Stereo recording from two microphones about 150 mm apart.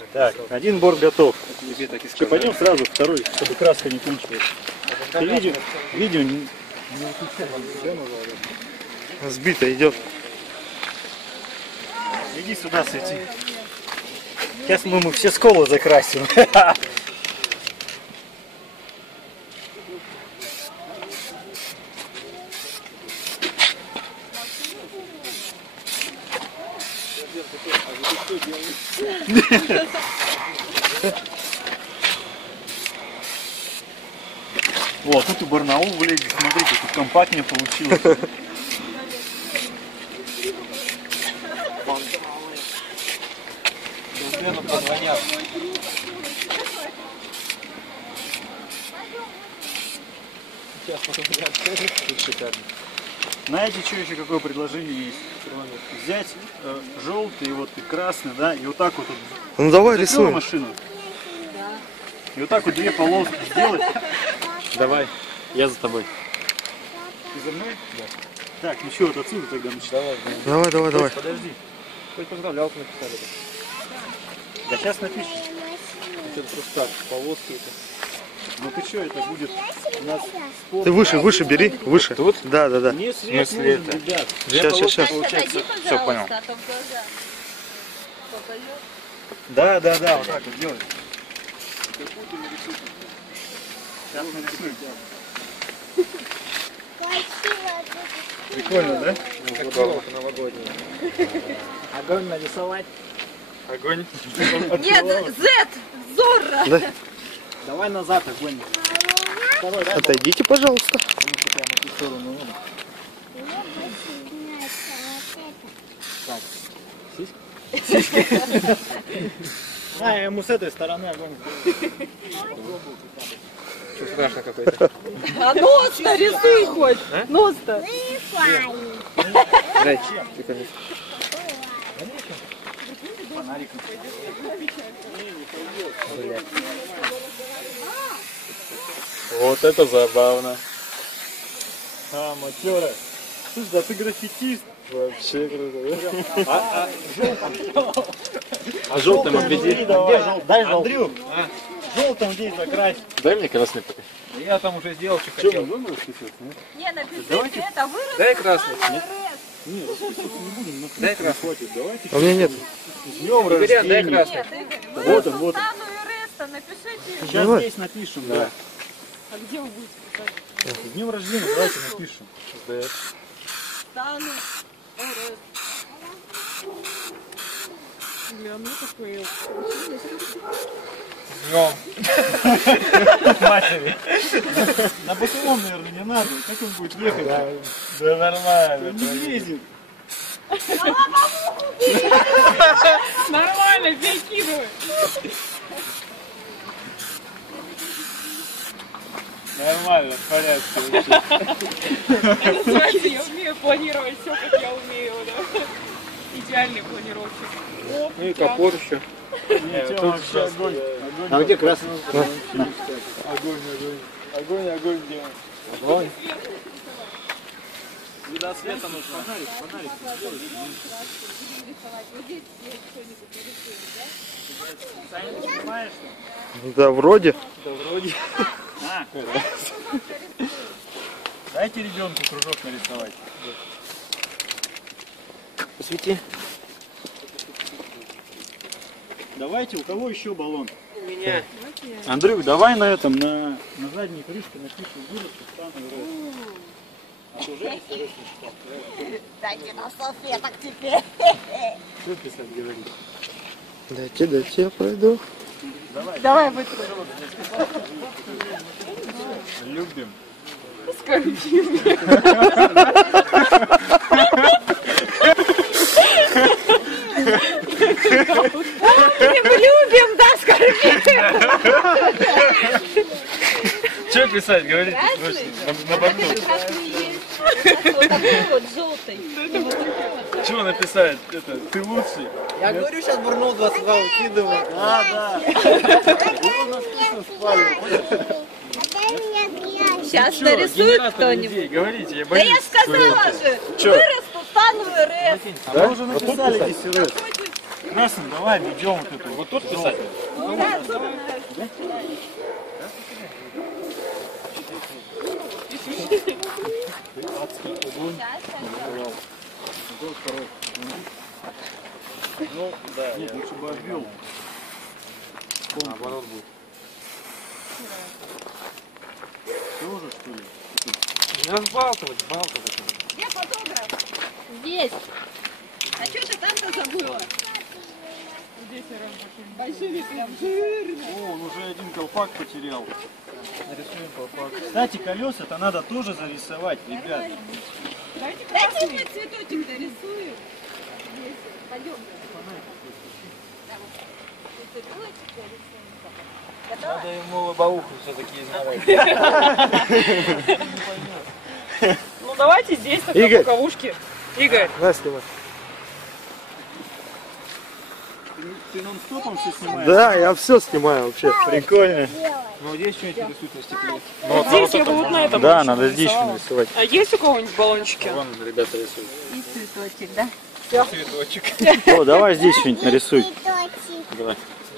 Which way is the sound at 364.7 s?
60° left (ahead or behind).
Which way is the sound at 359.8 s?
20° left (ahead or behind).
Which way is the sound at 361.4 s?
70° right (ahead or behind).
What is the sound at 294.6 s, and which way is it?
Speech, 40° right (ahead or behind).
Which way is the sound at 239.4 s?
40° left (ahead or behind).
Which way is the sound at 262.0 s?
20° right (ahead or behind).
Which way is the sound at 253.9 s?
30° right (ahead or behind).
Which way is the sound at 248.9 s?
25° left (ahead or behind).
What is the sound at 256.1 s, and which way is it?
Speech, 10° right (ahead or behind).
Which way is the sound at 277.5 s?
90° left.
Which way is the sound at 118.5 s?
50° left (ahead or behind).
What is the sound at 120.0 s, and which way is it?
Speech, 60° right (ahead or behind).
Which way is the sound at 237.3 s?
40° right (ahead or behind).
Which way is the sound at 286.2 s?
55° right (ahead or behind).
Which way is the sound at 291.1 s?
70° right (ahead or behind).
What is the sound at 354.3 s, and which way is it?
Speech, 90° right.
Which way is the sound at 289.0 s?
55° right (ahead or behind).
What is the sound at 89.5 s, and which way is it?
Speech, 55° left (ahead or behind).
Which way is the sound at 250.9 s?
40° left (ahead or behind).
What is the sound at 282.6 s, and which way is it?
Speech, 55° right (ahead or behind).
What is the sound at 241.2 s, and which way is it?
Speech, 70° right (ahead or behind).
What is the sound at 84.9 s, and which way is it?
Speech, 60° right (ahead or behind).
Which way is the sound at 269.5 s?
60° right (ahead or behind).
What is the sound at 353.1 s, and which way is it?
Speech, 10° left (ahead or behind).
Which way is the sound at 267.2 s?
50° left (ahead or behind).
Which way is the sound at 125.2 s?
75° left (ahead or behind).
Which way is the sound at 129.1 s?
40° left (ahead or behind).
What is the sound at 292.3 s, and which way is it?
Speech, 50° right (ahead or behind).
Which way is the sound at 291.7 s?
5° right (ahead or behind).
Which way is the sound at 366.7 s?
75° left (ahead or behind).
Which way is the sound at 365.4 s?
10° left (ahead or behind).